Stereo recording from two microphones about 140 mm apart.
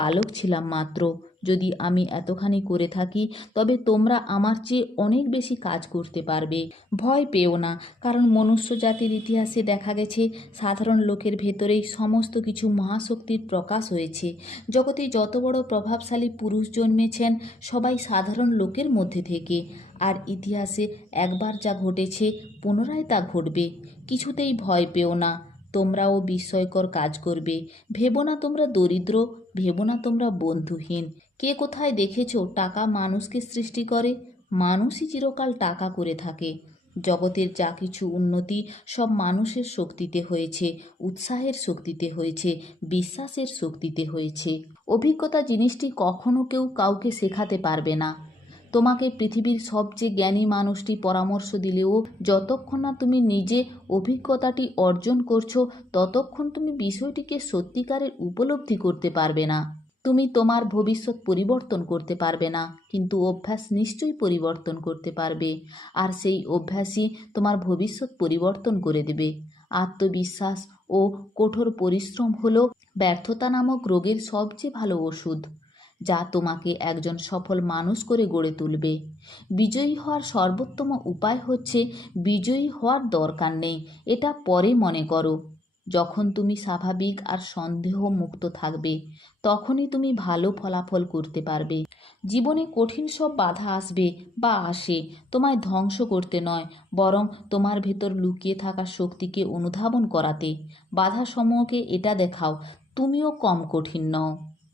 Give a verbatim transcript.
বালক ছিলাম মাত্র। যদি আমি এতখানি করে থাকি তবে তোমরা আমার চেয়ে অনেক বেশি কাজ করতে পারবে। ভয় পেও না, কারণ মনুষ্য জাতির ইতিহাসে দেখা গেছে সাধারণ লোকের ভেতরেই সমস্ত কিছু মহাশক্তির প্রকাশ হয়েছে। জগতে যত বড় প্রভাবশালী পুরুষ জন্মেছেন সবাই সাধারণ লোকের মধ্যে থেকে। আর ইতিহাসে একবার যা ঘটেছে পুনরায় তা ঘটবে। কিছুতেই ভয় পেও না, তোমরাও বিস্ময়কর কাজ করবে। ভেবো না তোমরা দরিদ্র, ভেবো না তোমরা বন্ধুহীন। কে কোথায় দেখেছো টাকা মানুষকে সৃষ্টি করে? মানুষই চিরকাল টাকা করে থাকে। জগতের যা কিছু উন্নতি সব মানুষের শক্তিতে হয়েছে, উৎসাহের শক্তিতে হয়েছে, বিশ্বাসের শক্তিতে হয়েছে। অভিজ্ঞতা জিনিসটি কখনো কেউ কাউকে শেখাতে পারবে না। তোমাকে পৃথিবীর সবচেয়ে জ্ঞানী মানুষটি পরামর্শ দিলেও যতক্ষণ না তুমি নিজে অভিজ্ঞতাটি অর্জন করছো ততক্ষণ তুমি বিষয়টিকে সত্যিকারের উপলব্ধি করতে পারবে না। তুমি তোমার ভবিষ্যৎ পরিবর্তন করতে পারবে না, কিন্তু অভ্যাস নিশ্চয়ই পরিবর্তন করতে পারবে। আর সেই অভ্যাসই তোমার ভবিষ্যৎ পরিবর্তন করে দেবে। আত্মবিশ্বাস ও কঠোর পরিশ্রম হলো ব্যর্থতা নামক রোগের সবচেয়ে ভালো ওষুধ, যা তোমাকে একজন সফল মানুষ করে গড়ে তুলবে। বিজয়ী হওয়ার সর্বোত্তম উপায় হচ্ছে বিজয়ী হওয়ার দরকার নেই, এটা পরে মনে করো। যখন তুমি স্বাভাবিক আর সন্দেহ মুক্ত থাকবে তখনই তুমি ভালো ফলাফল করতে পারবে। জীবনে কঠিন সব বাধা আসবে বা আসে তোমায় ধ্বংস করতে নয়, বরং তোমার ভেতর লুকিয়ে থাকা শক্তিকে অনুধাবন করাতে। বাধাসমূহকে এটা দেখাও তুমিও কম কঠিন নও।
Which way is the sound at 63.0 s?
35° left (ahead or behind).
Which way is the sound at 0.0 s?
40° left (ahead or behind).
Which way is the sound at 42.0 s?
50° left (ahead or behind).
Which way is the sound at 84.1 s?
35° left (ahead or behind).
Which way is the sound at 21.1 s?
50° left (ahead or behind).